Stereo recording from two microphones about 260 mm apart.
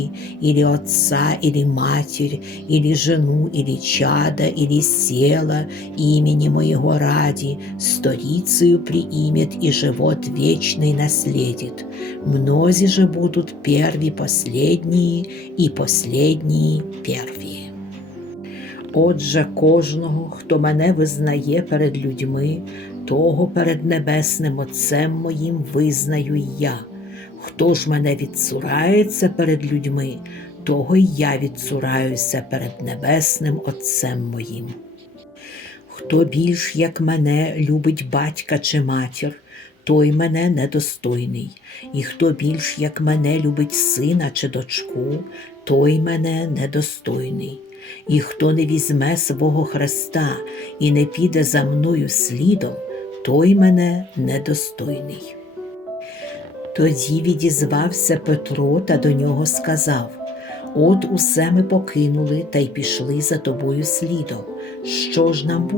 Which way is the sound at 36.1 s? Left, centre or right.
Left.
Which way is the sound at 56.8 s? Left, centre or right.
Left.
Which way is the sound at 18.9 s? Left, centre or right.
Left.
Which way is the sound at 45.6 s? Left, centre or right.
Left.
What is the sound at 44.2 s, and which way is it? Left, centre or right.
Speech, left.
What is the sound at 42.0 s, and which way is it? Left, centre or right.
Speech, left.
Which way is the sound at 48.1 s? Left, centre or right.
Left.